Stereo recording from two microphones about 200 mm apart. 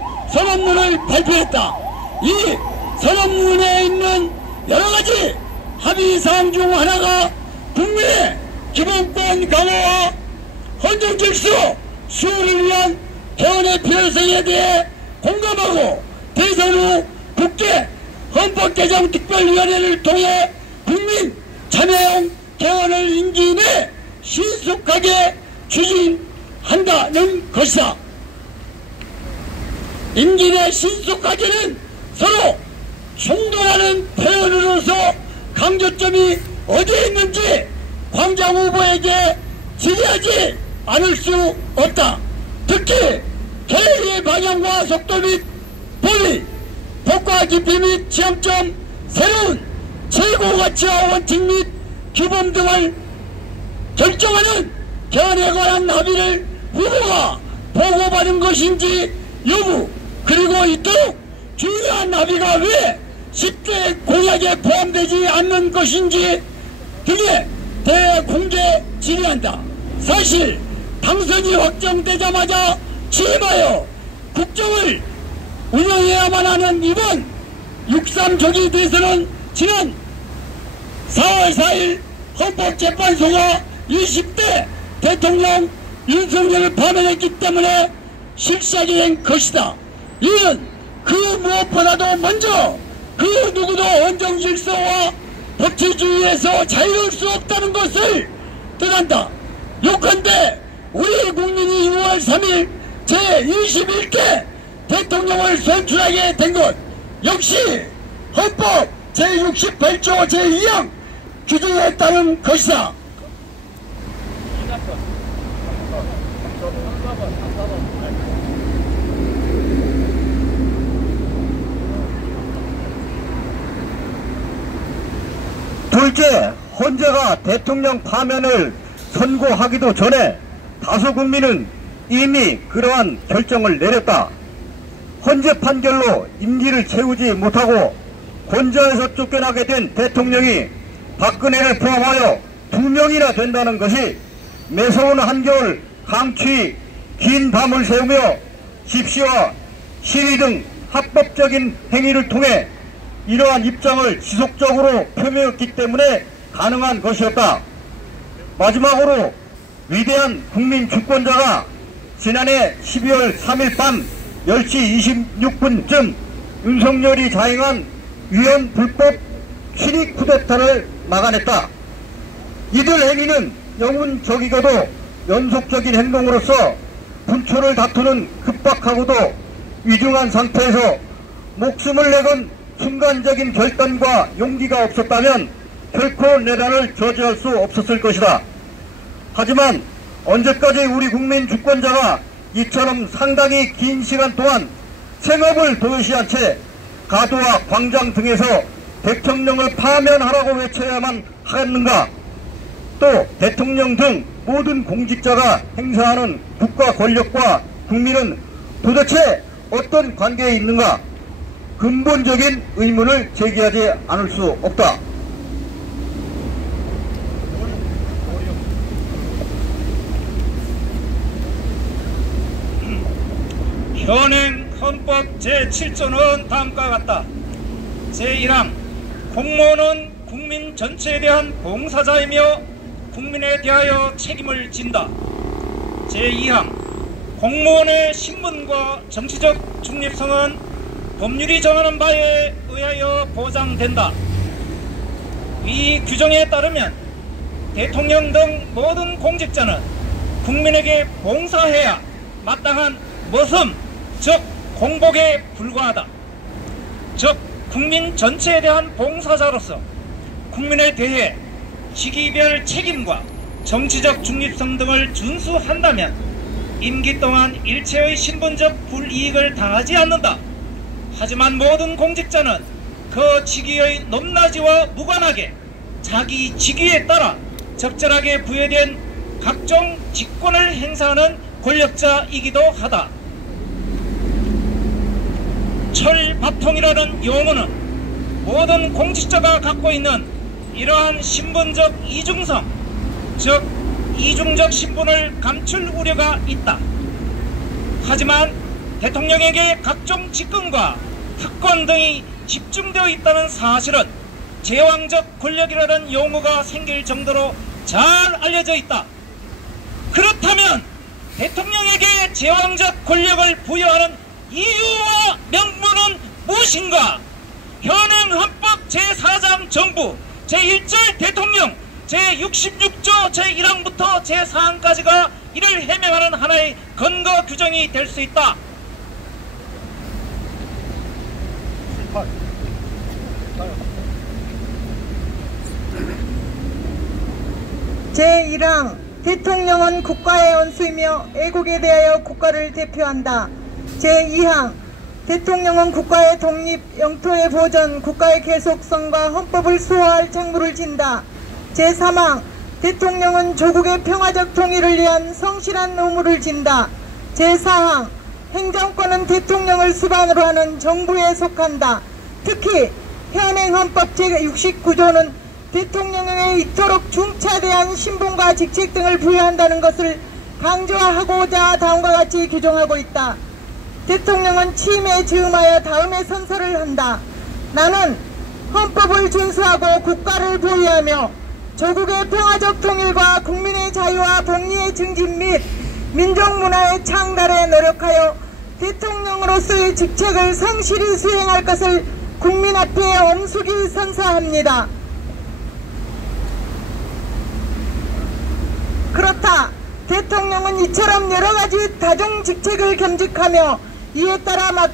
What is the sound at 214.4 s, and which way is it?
Speech, 15° right (ahead or behind).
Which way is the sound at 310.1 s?
30° right (ahead or behind).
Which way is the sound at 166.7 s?
10° right (ahead or behind).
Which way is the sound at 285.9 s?
30° right (ahead or behind).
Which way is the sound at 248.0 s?
30° right (ahead or behind).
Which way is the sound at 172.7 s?
15° right (ahead or behind).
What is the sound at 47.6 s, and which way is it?
A man's voice, 25° right (ahead or behind).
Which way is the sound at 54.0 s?
25° right (ahead or behind).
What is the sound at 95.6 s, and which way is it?
A man's voice, 25° right (ahead or behind).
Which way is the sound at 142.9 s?
15° right (ahead or behind).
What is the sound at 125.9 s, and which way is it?
A man's voice, 15° right (ahead or behind).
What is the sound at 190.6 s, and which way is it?
A man's voice, 15° right (ahead or behind).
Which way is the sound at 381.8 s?
20° right (ahead or behind).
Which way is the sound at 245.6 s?
30° right (ahead or behind).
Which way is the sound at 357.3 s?
20° right (ahead or behind).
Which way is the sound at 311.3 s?
30° right (ahead or behind).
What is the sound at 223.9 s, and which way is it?
A man's voice, 30° right (ahead or behind).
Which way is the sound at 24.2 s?
25° right (ahead or behind).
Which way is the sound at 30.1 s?
25° right (ahead or behind).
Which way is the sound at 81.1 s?
30° right (ahead or behind).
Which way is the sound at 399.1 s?
15° right (ahead or behind).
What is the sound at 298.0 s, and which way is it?
A man's voice, 30° right (ahead or behind).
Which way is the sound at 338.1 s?
15° right (ahead or behind).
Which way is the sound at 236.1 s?
30° right (ahead or behind).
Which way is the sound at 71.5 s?
25° right (ahead or behind).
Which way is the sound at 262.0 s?
30° right (ahead or behind).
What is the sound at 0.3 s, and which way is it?
A man's voice, 30° right (ahead or behind).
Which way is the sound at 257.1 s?
25° right (ahead or behind).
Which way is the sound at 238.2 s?
30° right (ahead or behind).